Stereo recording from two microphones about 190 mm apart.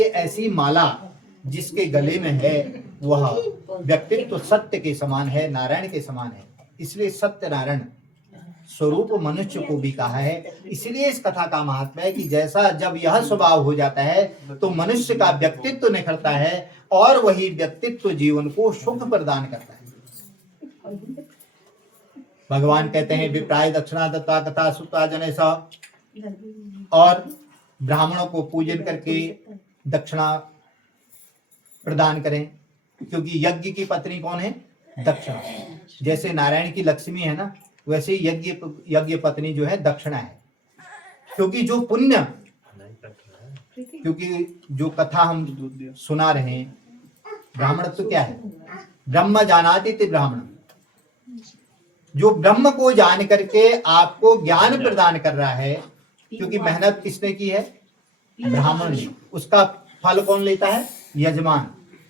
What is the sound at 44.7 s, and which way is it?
Speech, 15° right (ahead or behind).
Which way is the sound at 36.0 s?
20° right (ahead or behind).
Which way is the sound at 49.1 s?
20° right (ahead or behind).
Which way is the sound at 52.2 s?
15° right (ahead or behind).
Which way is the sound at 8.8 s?
20° right (ahead or behind).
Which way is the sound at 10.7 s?
15° right (ahead or behind).